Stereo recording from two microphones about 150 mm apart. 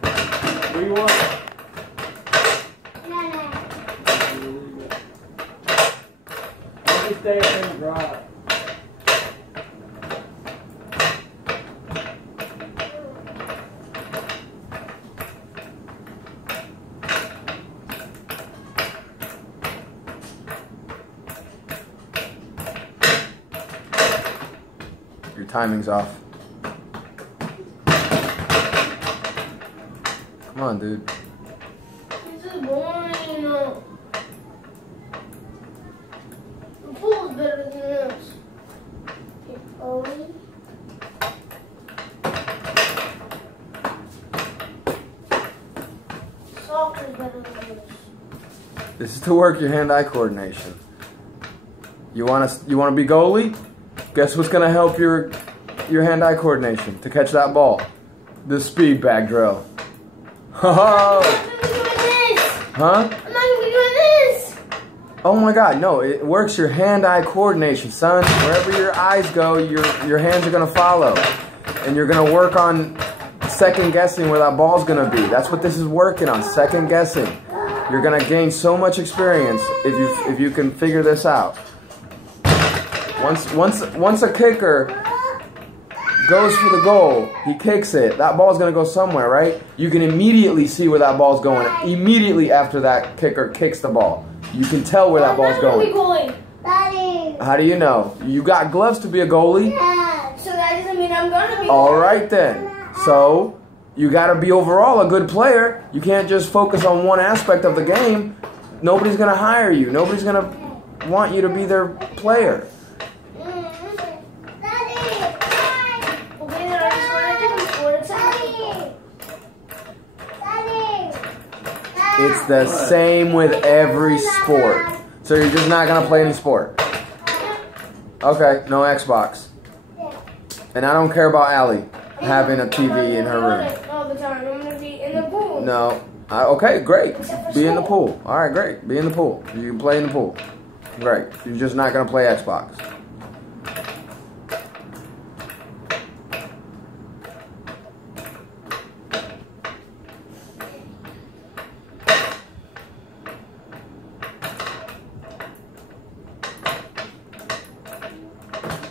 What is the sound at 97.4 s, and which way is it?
A man's voice, 20° left (ahead or behind).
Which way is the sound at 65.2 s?
20° left (ahead or behind).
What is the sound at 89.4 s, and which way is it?
Speech, 40° left (ahead or behind).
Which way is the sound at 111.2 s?
45° left (ahead or behind).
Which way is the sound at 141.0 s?
15° left (ahead or behind).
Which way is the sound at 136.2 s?
15° left (ahead or behind).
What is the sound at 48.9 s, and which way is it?
Speech, 15° left (ahead or behind).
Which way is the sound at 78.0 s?
20° left (ahead or behind).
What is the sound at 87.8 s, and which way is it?
Speech, 20° left (ahead or behind).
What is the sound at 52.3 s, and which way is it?
Speech, 15° left (ahead or behind).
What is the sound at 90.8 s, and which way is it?
A man's voice, 20° left (ahead or behind).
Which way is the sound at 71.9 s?
20° left (ahead or behind).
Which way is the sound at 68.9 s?
15° left (ahead or behind).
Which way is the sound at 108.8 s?
25° left (ahead or behind).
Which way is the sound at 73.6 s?
15° left (ahead or behind).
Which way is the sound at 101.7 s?
20° left (ahead or behind).